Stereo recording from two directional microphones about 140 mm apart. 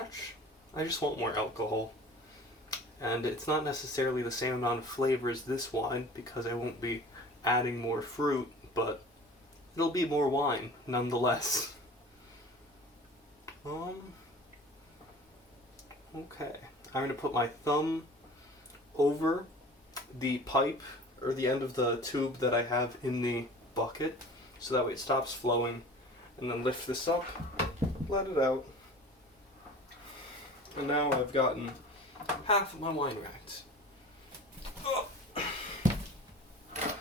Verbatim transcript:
I just want more alcohol. And it's not necessarily the same amount of flavor as this wine, because I won't be adding more fruit, but it'll be more wine, nonetheless. Um, okay. I'm going to put my thumb over the pipe, or the end of the tube that I have in the bucket, so that way it stops flowing, and then lift this up, let it out. And now I've gotten half of my wine racked. Oh.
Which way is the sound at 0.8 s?
25° left (ahead or behind).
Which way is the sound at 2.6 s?
25° left (ahead or behind).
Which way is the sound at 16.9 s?
20° left (ahead or behind).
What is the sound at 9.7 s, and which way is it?
Speech, 25° left (ahead or behind).